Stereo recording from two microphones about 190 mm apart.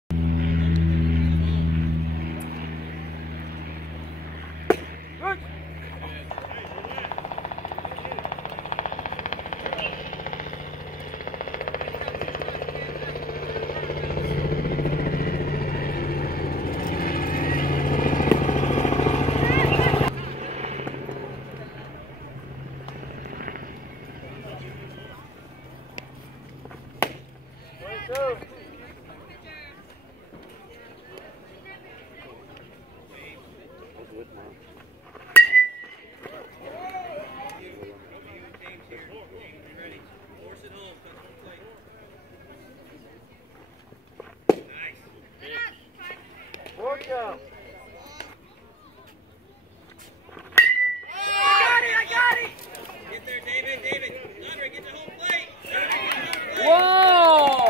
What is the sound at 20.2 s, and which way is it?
Vehicle, 35° right (ahead or behind).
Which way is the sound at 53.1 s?
40° right (ahead or behind).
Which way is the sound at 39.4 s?
40° right (ahead or behind).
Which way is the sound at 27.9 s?
55° left (ahead or behind).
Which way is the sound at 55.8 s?
60° left (ahead or behind).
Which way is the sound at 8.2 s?
40° left (ahead or behind).